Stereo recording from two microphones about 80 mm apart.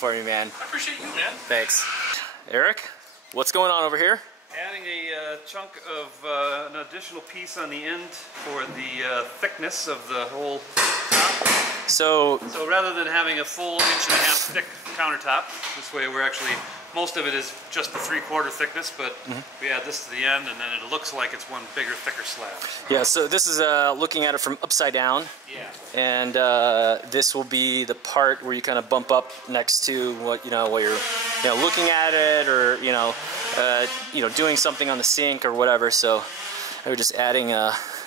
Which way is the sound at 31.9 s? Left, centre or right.
Right.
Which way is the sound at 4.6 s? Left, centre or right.
Centre.